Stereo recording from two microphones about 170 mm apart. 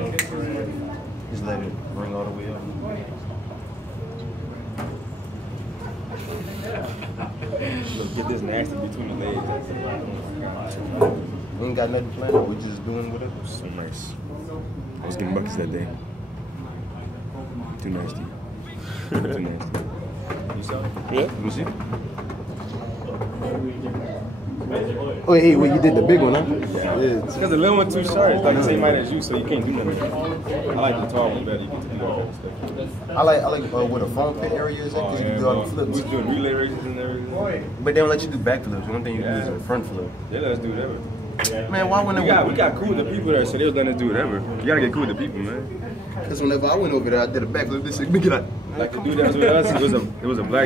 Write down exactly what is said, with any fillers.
Just let it bring all the way up. Look, get this nasty between the legs. We ain't got nothing planned. We just doing whatever. So nice. I was getting buckets that day. Too nasty. Too nasty. You saw it? Yeah. Let me see. Oh, hey, wait, you did the big one, huh? Yeah. Yeah. Because the little one too short. It's like the same height as you, so you can't do nothing. I like the tall one better. You can do all that stuff. I like, I like uh, where the foam pit area is at, because oh, you can yeah, do all the flips. We're doing relay races and everything. But they don't let you do back flips. One thing you yeah. do is a front flip. Yeah, let us do whatever. Man, why wouldn't we got, we got cool with the people there, so they was letting us do whatever. You gotta get cool with the people, man. Because whenever I went over there, I did a back flip. They said, "Make it out." Like the dude that was with us, it was a, it was a black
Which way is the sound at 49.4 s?
45° right (ahead or behind).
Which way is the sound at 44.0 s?
5° right (ahead or behind).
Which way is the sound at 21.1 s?
40° right (ahead or behind).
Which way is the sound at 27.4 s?
40° right (ahead or behind).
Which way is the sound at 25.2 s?
20° left (ahead or behind).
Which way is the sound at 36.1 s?
35° right (ahead or behind).